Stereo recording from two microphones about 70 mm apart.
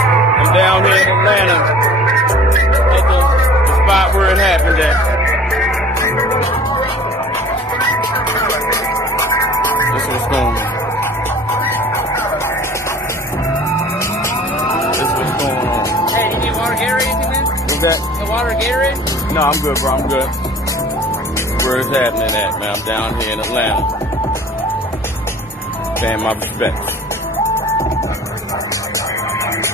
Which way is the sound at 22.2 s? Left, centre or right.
Left.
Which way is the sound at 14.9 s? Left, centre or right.
Left.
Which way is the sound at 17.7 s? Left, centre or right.
Left.